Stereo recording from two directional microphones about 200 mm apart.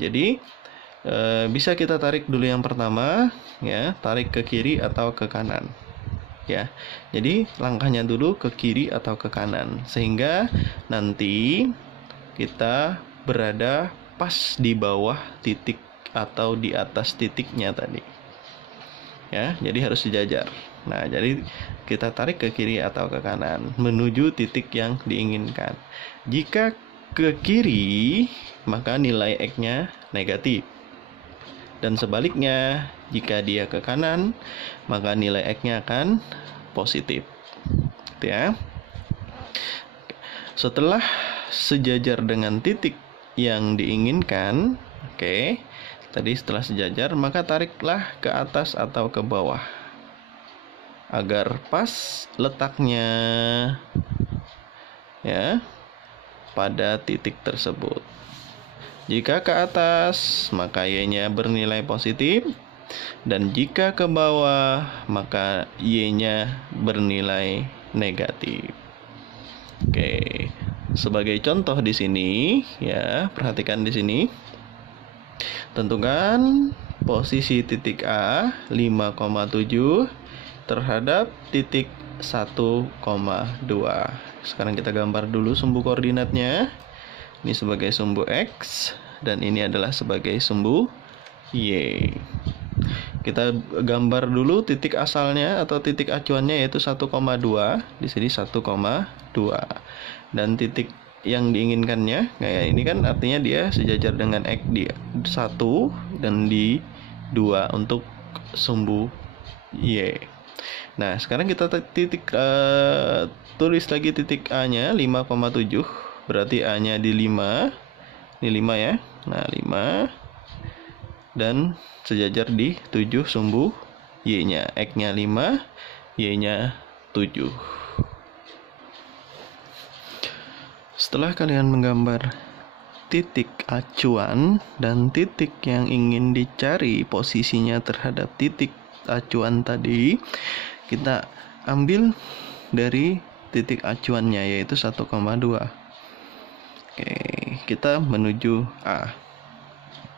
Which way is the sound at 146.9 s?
45° right (ahead or behind).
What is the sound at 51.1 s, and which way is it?
Speech, 45° right (ahead or behind).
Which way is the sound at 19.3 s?
45° right (ahead or behind).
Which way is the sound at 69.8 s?
50° right (ahead or behind).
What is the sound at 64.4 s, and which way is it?
Speech, 45° right (ahead or behind).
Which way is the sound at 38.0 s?
45° right (ahead or behind).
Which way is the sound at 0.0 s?
45° right (ahead or behind).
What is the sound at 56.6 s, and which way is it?
Speech, 45° right (ahead or behind).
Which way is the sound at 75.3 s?
40° right (ahead or behind).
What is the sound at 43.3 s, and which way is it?
Speech, 45° right (ahead or behind).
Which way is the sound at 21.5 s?
40° right (ahead or behind).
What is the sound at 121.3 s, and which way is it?
Speech, 45° right (ahead or behind).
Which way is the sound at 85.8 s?
50° right (ahead or behind).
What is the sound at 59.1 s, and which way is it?
Speech, 45° right (ahead or behind).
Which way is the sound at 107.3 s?
45° right (ahead or behind).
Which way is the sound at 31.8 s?
40° right (ahead or behind).